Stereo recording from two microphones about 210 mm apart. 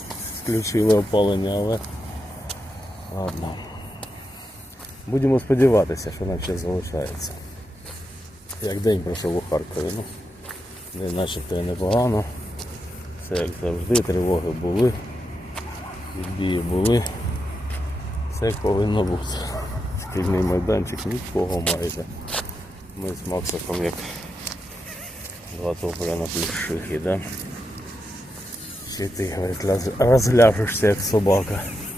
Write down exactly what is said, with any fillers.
включили опалення, але ладно. Будемо сподіватися, що нам ще залишається. Як день пройшов у Харкові, ну, не начебто і непогано. Все як завжди, тривоги були, відбії були. Все як повинно бути. Шкільний майданчик, нікого майже. Ми з Максиком як два тополя на плющихі, да? Ще ти, говорить, розляжешся як собака.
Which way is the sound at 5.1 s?
10° left (ahead or behind).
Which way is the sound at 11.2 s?
25° left (ahead or behind).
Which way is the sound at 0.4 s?
15° left (ahead or behind).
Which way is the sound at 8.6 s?
20° left (ahead or behind).